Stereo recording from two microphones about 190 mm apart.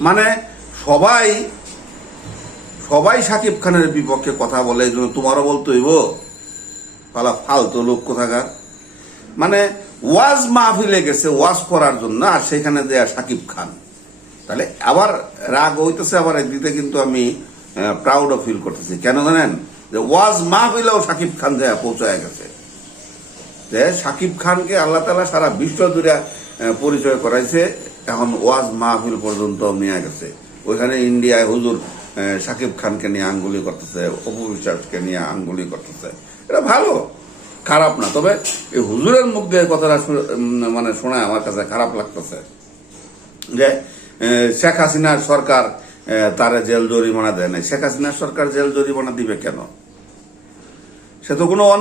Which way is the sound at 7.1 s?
5° left (ahead or behind).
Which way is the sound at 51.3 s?
10° left (ahead or behind).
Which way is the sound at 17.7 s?
10° left (ahead or behind).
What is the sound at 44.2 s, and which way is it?
A man's voice, 10° left (ahead or behind).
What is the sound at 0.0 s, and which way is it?
A man's voice, 10° left (ahead or behind).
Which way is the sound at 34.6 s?
10° left (ahead or behind).